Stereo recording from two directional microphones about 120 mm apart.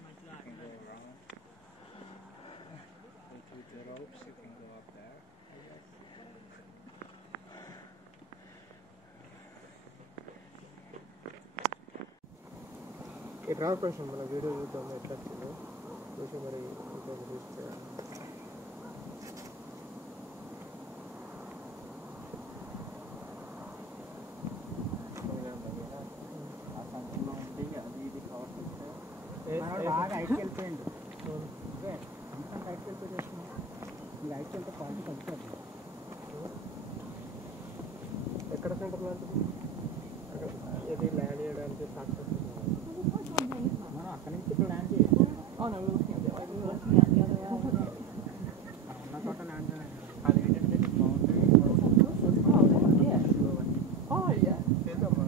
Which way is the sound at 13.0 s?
10° right (ahead or behind).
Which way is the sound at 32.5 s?
25° right (ahead or behind).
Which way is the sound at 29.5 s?
25° right (ahead or behind).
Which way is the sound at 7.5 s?
30° left (ahead or behind).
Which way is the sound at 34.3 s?
25° right (ahead or behind).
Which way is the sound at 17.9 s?
25° right (ahead or behind).